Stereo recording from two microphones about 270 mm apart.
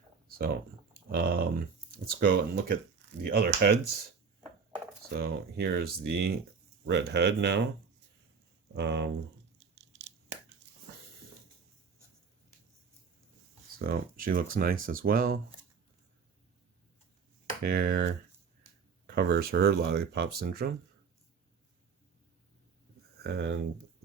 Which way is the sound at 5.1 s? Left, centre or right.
Right.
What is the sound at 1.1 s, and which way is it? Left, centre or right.
Speech, right.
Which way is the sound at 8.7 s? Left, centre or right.
Right.